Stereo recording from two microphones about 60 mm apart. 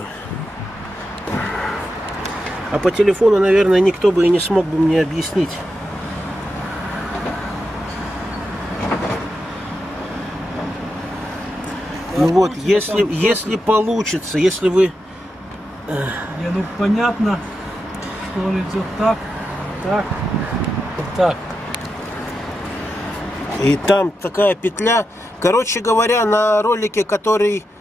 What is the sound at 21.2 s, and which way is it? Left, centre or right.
Speech, centre.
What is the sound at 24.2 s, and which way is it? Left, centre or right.
Speech, left.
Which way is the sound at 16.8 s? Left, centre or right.
Centre.